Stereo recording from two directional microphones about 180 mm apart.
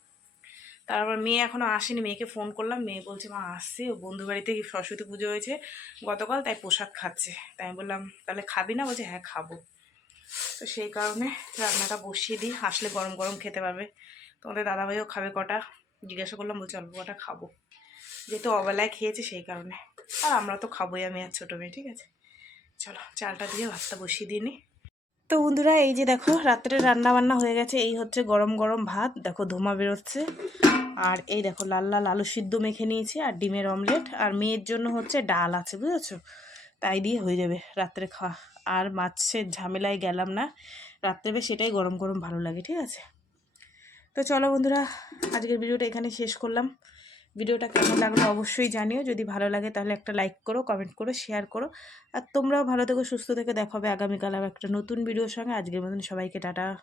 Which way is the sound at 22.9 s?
5° right (ahead or behind).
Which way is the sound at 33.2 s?
5° left (ahead or behind).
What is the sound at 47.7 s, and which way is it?
Speech, 15° left (ahead or behind).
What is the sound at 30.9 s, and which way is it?
Speech, 15° left (ahead or behind).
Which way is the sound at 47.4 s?
30° left (ahead or behind).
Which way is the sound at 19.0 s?
5° right (ahead or behind).